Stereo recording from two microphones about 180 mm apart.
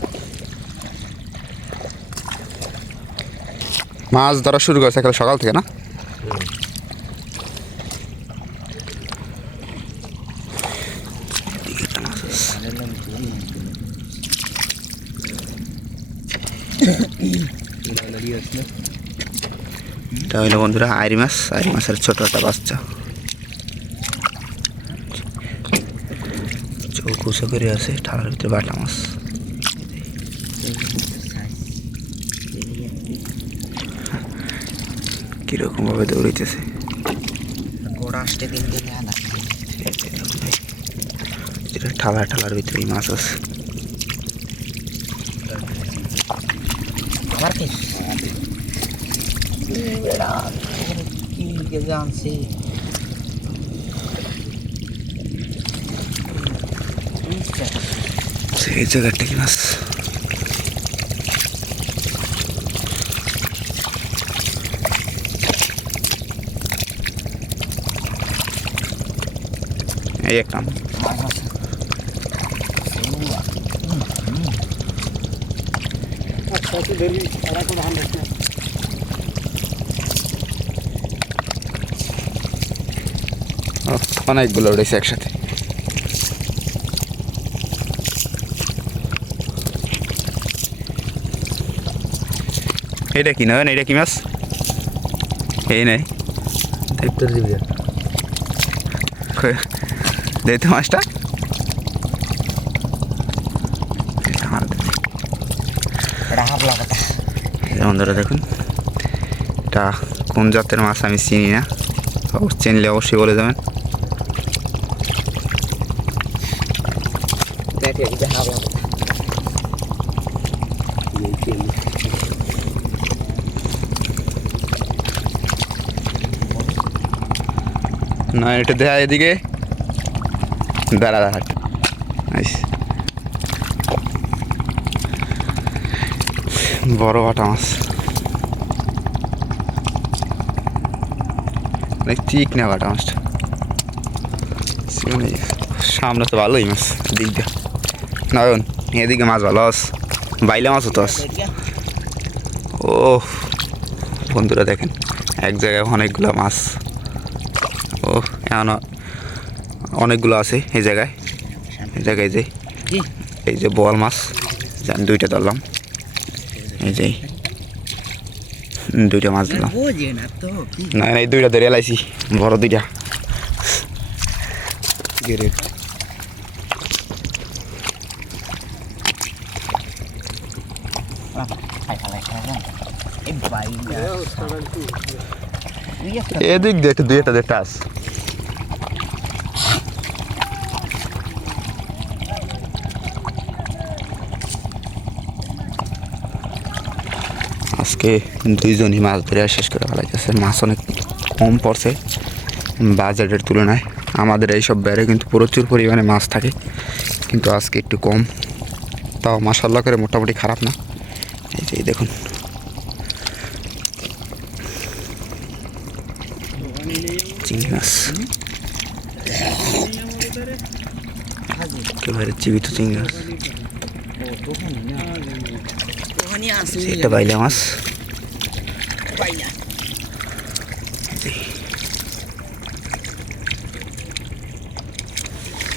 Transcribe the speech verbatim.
মাছ ধরা শুরু করেছে কাল সকাল থেকে না? এটা হইল বন্ধুরা আইরি মাছ, আইরি মাছের ছোট একটা বাচ্চা চোখ উঁচু করে আছে, ঠালার ভিতরে বাটা মাছ। কিরকম ভাবে দৌড়াইতেছে, ঠালা ঠালার ভিতরে মাছ আছে। জানছি এই জায়গাটা কি মাছ? এই একটা অনেকগুলো উঠেছে একসাথে। এটা কি না, এটা কি মাছ? এই নাই দেখতে মাছটা বন্ধুরা দেখুন, এটা কোন জাতের মাছ আমি চিনি না, চিনলে অবশ্যই বলে যাবেন। না এটা দেখা এদিকে দাঁড়া দাঁড়া বড় বাটা মাছ, অনেক ঠিক না বাটা মাছটা। সামনে তো ভালোই মাছ, দিক দিয়ে নয়ন এদিকে মাছ ভালো আস, বাইলা মাছও তো আস। ও বন্ধুরা দেখেন এক জায়গায় অনেকগুলো মাছ, ও এখন অনেকগুলো আছে এই জায়গায়। এই জায়গায় যে এই যে বোয়াল মাছ আমি দুইটা ধরলাম, এই যে দুইটা মাছ ধরলাম। না এই দুইটা ধরে এলাইছি, বড় দুইটা। এদিক দেখ দুই একটা দেখতে আস, আজকে দুইজনই মাছ ধরে শেষ করে ফেলাইতেছে। মাছ অনেক কম পড়ছে বাজেটের তুলনায়। আমাদের এইসব বেড়ে কিন্তু প্রচুর পরিমাণে মাছ থাকে, কিন্তু আজকে একটু কম, তাও মাশাআল্লাহ করে মোটামুটি খারাপ না। এই যে দেখুন চিংড়ি মাছ, একেবারে জীবিত চিংড়ি মাছ। এটা বাইলা মাছ,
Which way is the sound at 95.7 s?
10° left (ahead or behind).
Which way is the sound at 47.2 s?
60° left (ahead or behind).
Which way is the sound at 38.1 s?
20° left (ahead or behind).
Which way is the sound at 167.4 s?
70° left (ahead or behind).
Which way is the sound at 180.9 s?
15° left (ahead or behind).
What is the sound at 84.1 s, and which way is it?
Speech, centre (ahead or behind).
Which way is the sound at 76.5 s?
Centre (ahead or behind).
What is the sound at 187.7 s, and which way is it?
Clip-clop, 60° left (ahead or behind).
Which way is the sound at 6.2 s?
10° left (ahead or behind).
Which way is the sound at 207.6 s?
15° left (ahead or behind).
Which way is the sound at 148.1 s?
5° left (ahead or behind).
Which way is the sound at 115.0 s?
45° left (ahead or behind).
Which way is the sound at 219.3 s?
70° left (ahead or behind).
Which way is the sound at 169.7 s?
70° left (ahead or behind).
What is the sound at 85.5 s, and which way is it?
Vehicle, 60° left (ahead or behind).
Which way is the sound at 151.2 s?
70° left (ahead or behind).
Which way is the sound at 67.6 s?
35° left (ahead or behind).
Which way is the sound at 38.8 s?
40° left (ahead or behind).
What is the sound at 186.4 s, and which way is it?
Speech, 10° right (ahead or behind).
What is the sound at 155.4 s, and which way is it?
Speech, 5° left (ahead or behind).